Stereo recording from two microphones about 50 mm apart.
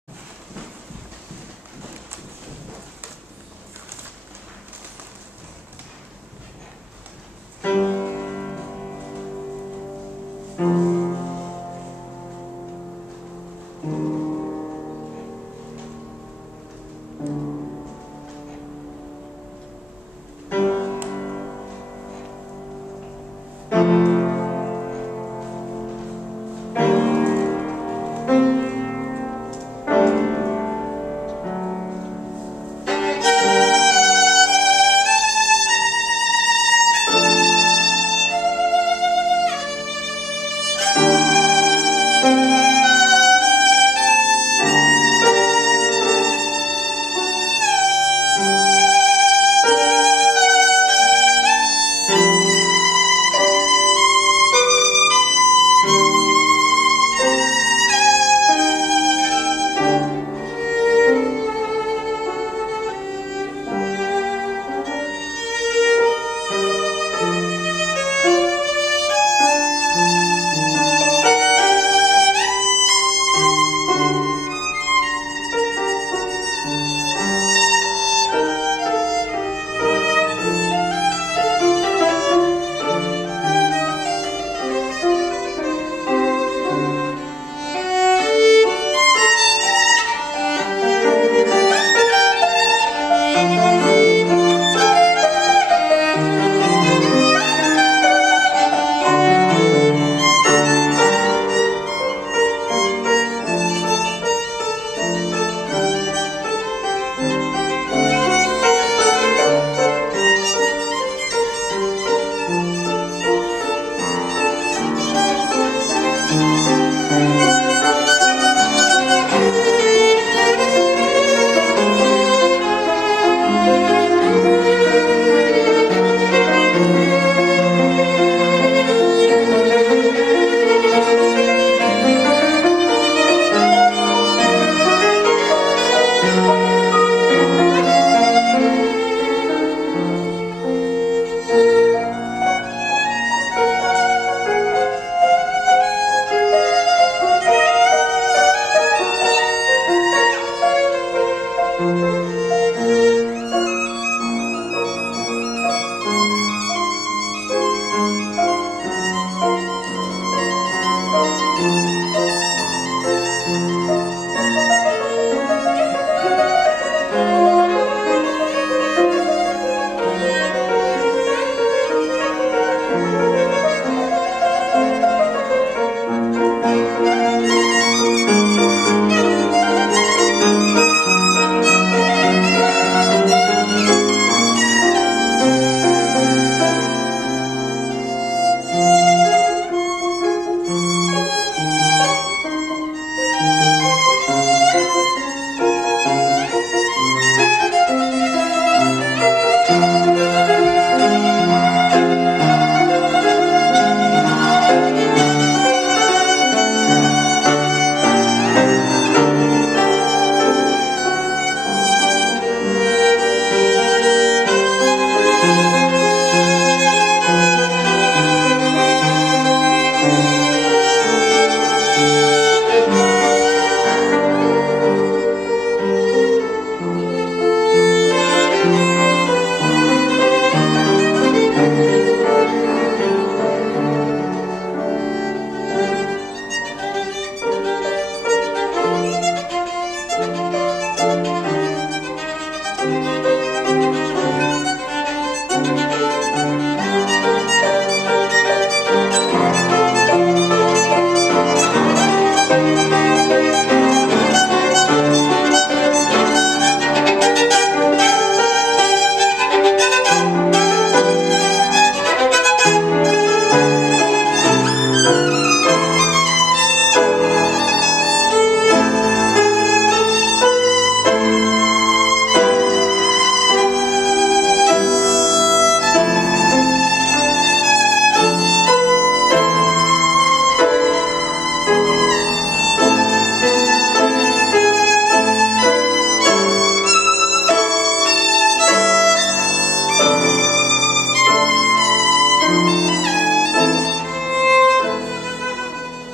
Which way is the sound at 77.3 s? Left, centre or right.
Centre.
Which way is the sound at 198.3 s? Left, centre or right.
Centre.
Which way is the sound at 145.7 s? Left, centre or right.
Centre.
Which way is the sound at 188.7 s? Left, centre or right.
Centre.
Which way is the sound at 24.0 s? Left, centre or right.
Left.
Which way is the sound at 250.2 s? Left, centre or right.
Centre.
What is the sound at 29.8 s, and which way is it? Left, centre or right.
Music, left.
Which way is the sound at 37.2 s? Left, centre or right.
Centre.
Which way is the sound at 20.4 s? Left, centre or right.
Left.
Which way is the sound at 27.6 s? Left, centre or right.
Centre.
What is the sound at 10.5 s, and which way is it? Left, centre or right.
Music, left.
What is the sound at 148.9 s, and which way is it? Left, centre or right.
Violin, centre.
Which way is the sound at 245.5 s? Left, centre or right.
Centre.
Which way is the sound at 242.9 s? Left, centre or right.
Centre.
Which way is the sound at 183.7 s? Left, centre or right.
Centre.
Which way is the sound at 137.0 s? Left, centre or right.
Centre.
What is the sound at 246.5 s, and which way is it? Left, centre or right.
Violin, centre.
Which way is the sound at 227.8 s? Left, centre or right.
Centre.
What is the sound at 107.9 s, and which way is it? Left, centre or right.
Violin, centre.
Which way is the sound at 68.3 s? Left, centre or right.
Centre.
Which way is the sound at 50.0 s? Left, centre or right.
Centre.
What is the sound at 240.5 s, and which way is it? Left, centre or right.
Violin, centre.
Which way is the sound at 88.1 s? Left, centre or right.
Centre.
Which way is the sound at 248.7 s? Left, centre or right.
Centre.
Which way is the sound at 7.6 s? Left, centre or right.
Left.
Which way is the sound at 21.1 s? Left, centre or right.
Left.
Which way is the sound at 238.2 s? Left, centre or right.
Centre.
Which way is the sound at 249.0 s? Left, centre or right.
Centre.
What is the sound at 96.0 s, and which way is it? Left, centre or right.
Violin, centre.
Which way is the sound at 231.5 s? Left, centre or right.
Centre.